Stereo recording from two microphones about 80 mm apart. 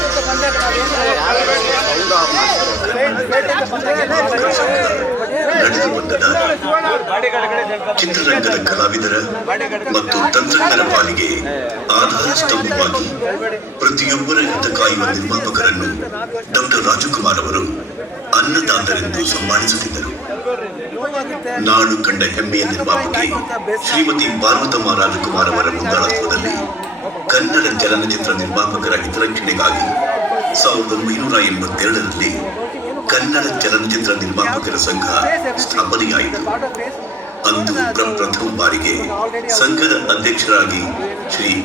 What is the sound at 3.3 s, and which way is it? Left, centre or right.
Chatter, right.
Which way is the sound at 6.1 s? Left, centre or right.
Right.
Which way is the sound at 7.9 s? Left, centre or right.
Right.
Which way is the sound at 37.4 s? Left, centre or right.
Right.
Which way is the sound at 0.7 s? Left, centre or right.
Right.